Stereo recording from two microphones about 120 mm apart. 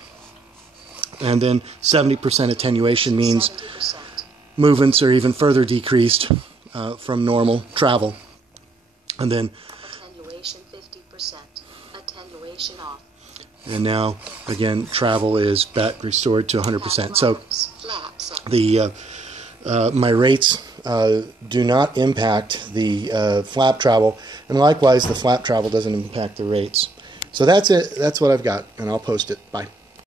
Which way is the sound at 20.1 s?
40° right (ahead or behind).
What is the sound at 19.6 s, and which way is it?
Speech, 65° right (ahead or behind).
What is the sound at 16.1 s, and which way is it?
Speech, 75° right (ahead or behind).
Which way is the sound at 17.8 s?
50° right (ahead or behind).